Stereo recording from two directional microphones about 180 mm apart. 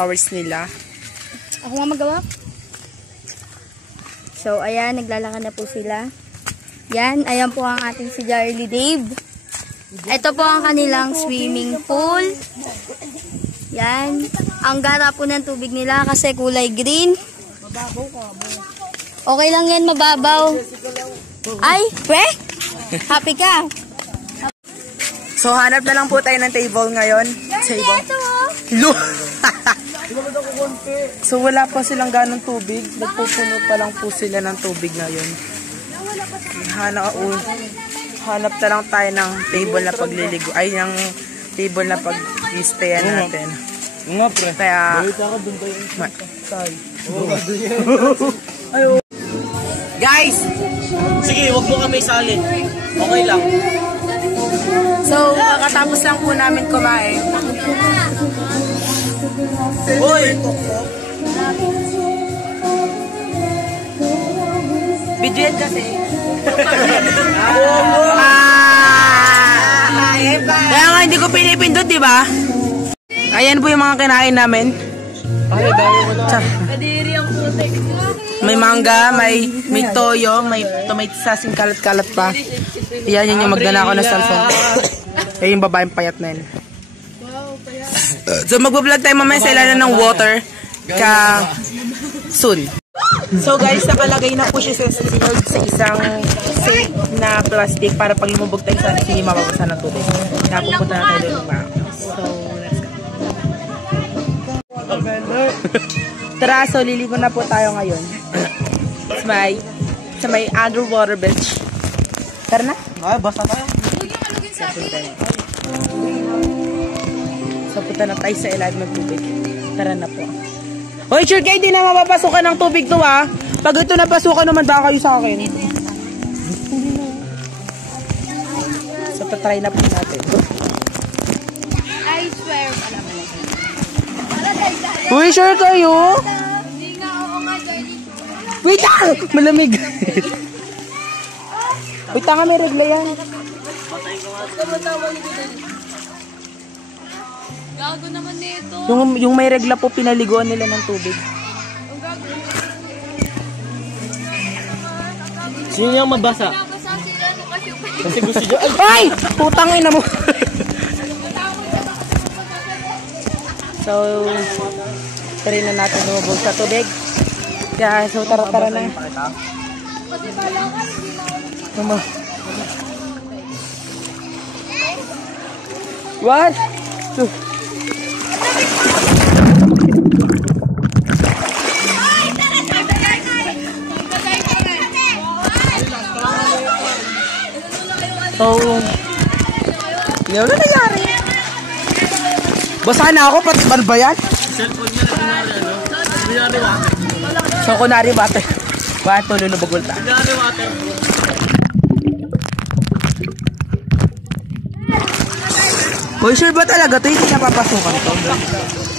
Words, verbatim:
flowers nila. Ako nga magawa. So, ayan, naglalakad na po sila. Yan, ayan po ang ating si Jarly Dave. Ito po ang kanilang swimming pool. Yan. Ang gara po ng tubig nila kasi kulay green. Okay lang yan, mababaw. Ay, pre? Happy ka? So, hanap na lang po tayo ng table ngayon. Table. So, wala pa silang ganong tubig. Nagpupuno pa lang po sila ng tubig ngayon. Hanap, uh, hanap na lang tayo ng table na pagliligo. Ay, yung table na pag-stayan natin. Kaya, guys! Sige, wag mo kami salin. Okay lang. So, kakatapos lang po namin kumain. Hoy! Video yan kasi. Ah! Kaya nga hindi ko pinipindot, di ba? Ayan po yung mga kinain namin. May mangga, may may toyo, may tomato sauce, kalat-kalat pa. Ayan, yun yung magdala ko ng cellphone. Ayan yung babaeng payat na yun. So magbablog tayo mamaya sa ilalim ng water ka soon. So guys, nakalagay na po siya sa, sa isang safe na plastic para pag lumubog tayo sa hindi mababasan ng tubig. Napupunta na tayo doon pa. So, let's go. Tara, so liligo na po tayo ngayon. Sa may, sa may underwater beach. Tara na? Ay, basta tayo. So, punta na tayo sa ilalim ng tubig. Tara na po. Hoy, sure kayo, di na mapapasukan ng tubig to ha. Pag ito napasukan naman, baka kayo sa akin. So, tatry na po natin. I swear, alam mo. Uy, sure kayo? Hindi nga, oo nga, Johnny. Wait lang! Malamig. Wait lang nga, may regla yan. Gago naman nito. Yung, yung may regla po, pinaliguan nila ng tubig. Sino yung mabasa? Kasi gusto nyo. Ay! Putangin na mo. So, try na natin lumabog sa tubig. Kaya, so tara-tara na. One, two. So, ano na nangyari? Basa na ako, pati ban ba yan? Cellphone niya na kunwari, ano? Kunwari water. So, kunwari water. Water, lulubog ulta. Kunwari water. Boy, sure ba talaga ito? Hindi napapasukan ito.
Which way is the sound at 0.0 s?
5° left (ahead or behind).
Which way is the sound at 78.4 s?
10° left (ahead or behind).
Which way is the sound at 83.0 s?
5° right (ahead or behind).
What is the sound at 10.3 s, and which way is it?
Speech, 15° left (ahead or behind).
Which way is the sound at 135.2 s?
Centre (ahead or behind).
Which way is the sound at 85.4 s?
10° right (ahead or behind).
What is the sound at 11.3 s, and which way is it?
Child singing, 25° left (ahead or behind).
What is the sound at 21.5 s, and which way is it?
Speech, 5° right (ahead or behind).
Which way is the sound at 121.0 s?
10° right (ahead or behind).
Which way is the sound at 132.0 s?
55° right (ahead or behind).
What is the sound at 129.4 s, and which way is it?
Speech, 5° right (ahead or behind).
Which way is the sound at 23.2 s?
15° left (ahead or behind).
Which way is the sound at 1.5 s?
45° right (ahead or behind).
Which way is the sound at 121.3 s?
10° left (ahead or behind).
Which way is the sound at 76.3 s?
15° right (ahead or behind).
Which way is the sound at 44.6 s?
Centre (ahead or behind).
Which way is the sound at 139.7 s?
50° right (ahead or behind).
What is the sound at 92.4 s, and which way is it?
A man's voice, 5° right (ahead or behind).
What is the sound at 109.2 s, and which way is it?
A woman's voice, centre (ahead or behind).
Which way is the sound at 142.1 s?
25° right (ahead or behind).